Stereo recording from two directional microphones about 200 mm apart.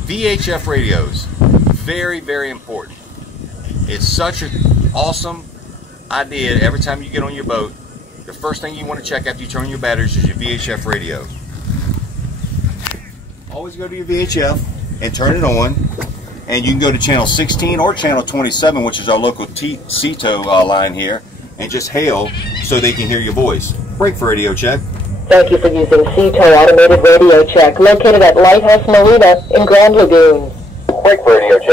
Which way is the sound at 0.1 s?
Centre (ahead or behind).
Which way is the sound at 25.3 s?
5° right (ahead or behind).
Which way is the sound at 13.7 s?
15° left (ahead or behind).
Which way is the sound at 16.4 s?
20° left (ahead or behind).